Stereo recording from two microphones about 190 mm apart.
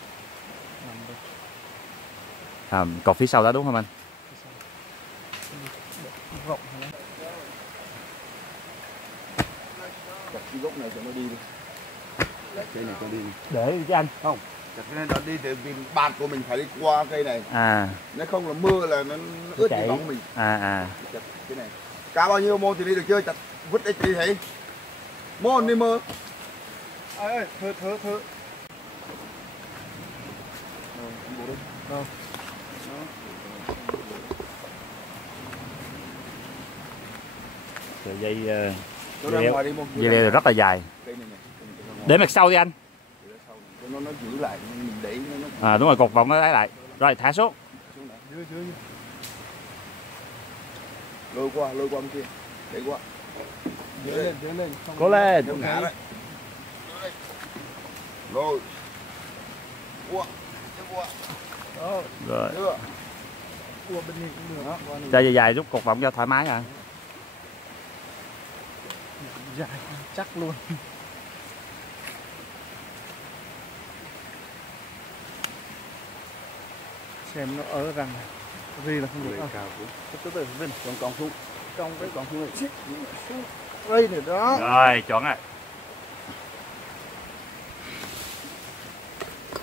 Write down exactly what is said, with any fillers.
À, còn phía sau đó đúng không anh? Rộng hả? Chặt cái gốc này cho nó đi đi. Cây này cho đi. Để đi anh. Không. Chặt cái này nó đi thì vì bạt của mình phải đi qua cây này. À. Nếu không là mưa là nó ướt cái bóng mình. À à. Chặt cái này. Cao bao nhiêu môn thì đi được chưa? Chặt vứt đi thì thấy. Môn đi mưa. Ơi ơi, thử thử thử. Rồi, anh bố đi. Không. Sợi dây uh, dây, leo, dây leo rất là dài. Để mặt sau đi anh. Nó nó giữ lại mình để nó. À đúng rồi, cột vòng nó lấy lại. Rồi thả xuống. Lôi qua, lôi qua bên kia. Để qua. Dỡ lên, dỡ lên. Cố lên. Không ngã đấy. Lôi. Qua. Qua. Đó. Rồi. Qua bên này cũng được đó. Dây dài dài rút cột vòng cho thoải mái à. Dài chắc luôn. Xem nó ở rằng gì là không được đâu. Từ từ bên còn còn xuống. Trong cái còn xuống này. Xuống đây nữa đó. Rồi, chuẩn rồi.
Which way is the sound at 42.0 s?
30° left (ahead or behind).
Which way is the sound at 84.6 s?
5° left (ahead or behind).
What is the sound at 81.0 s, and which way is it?
Speech, 5° left (ahead or behind).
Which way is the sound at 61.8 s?
10° left (ahead or behind).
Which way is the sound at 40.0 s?
20° left (ahead or behind).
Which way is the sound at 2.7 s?
20° left (ahead or behind).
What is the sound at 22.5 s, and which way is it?
Speech, 5° left (ahead or behind).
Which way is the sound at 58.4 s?
10° right (ahead or behind).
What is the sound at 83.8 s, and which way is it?
Speech, 15° left (ahead or behind).